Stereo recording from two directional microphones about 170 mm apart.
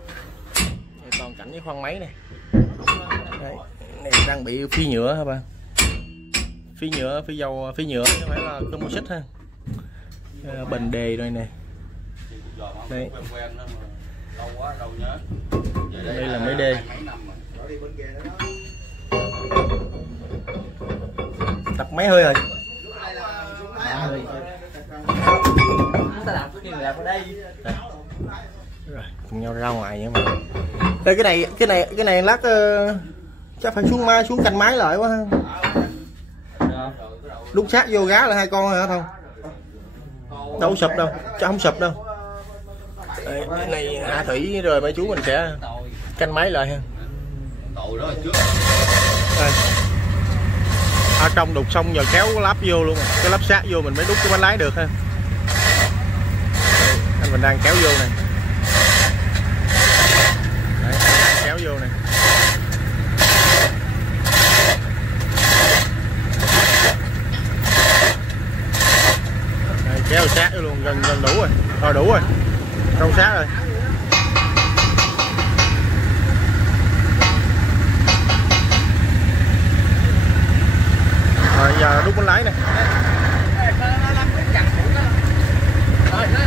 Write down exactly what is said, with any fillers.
Toàn cảnh với khoang máy này. Đây, này trang bị phi nhựa hả bạn? Phi nhựa, phi dầu, phi nhựa chứ không phải là composite ha. À, bình đề rồi nè. Đây. Đây là máy đề. Tập mấy hơi rồi? Rồi, cùng nhau ra ngoài nha mà. Đây cái này, cái này, cái này lát uh, chắc phải xuống mai xuống canh máy lại quá ha. Đút sát vô gá là hai con hả không? Đâu sụp đâu, chắc không sụp đâu. Đây, cái này hạ thủy rồi mấy chú mình sẽ canh máy lại ha. Đây. Ở trong đục xong giờ kéo lắp vô luôn, cái lắp sát vô mình mới đút cái bánh lái được ha. Đây, anh mình đang kéo vô này. Đấy, kéo vô này. Đây, kéo sát vô luôn, gần gần đủ rồi, rồi đủ rồi, trong sát rồi. Rồi giờ đút bánh lái này.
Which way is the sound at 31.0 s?
15° left (ahead or behind).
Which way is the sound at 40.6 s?
10° left (ahead or behind).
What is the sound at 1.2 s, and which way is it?
Speech, 5° left (ahead or behind).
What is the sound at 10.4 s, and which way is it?
Speech, 5° left (ahead or behind).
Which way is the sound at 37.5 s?
15° left (ahead or behind).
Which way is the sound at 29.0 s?
Centre (ahead or behind).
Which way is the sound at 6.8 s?
5° left (ahead or behind).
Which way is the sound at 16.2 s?
5° right (ahead or behind).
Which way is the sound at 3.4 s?
15° left (ahead or behind).